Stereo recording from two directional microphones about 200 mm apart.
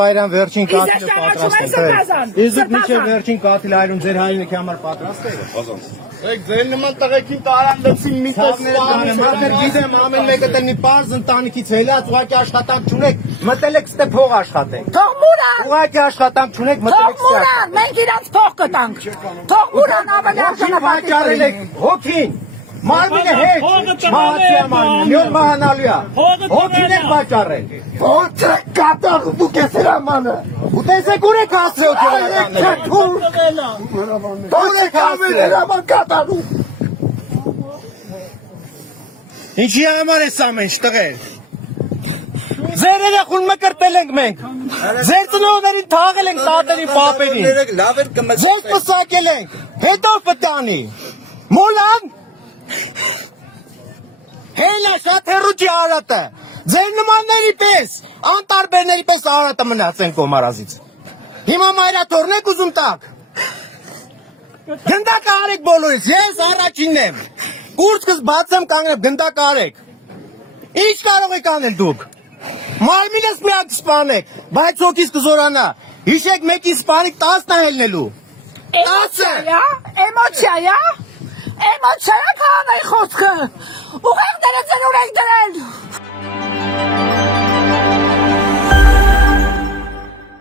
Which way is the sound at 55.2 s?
5° right (ahead or behind).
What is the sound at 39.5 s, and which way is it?
A man's voice, 40° right (ahead or behind).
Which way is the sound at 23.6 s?
40° right (ahead or behind).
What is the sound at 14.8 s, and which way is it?
Speech, 25° right (ahead or behind).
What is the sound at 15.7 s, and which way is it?
Speech, 10° left (ahead or behind).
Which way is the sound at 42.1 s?
35° right (ahead or behind).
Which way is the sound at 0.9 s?
40° right (ahead or behind).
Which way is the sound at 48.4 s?
25° right (ahead or behind).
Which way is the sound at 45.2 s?
15° right (ahead or behind).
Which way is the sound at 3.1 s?
50° left (ahead or behind).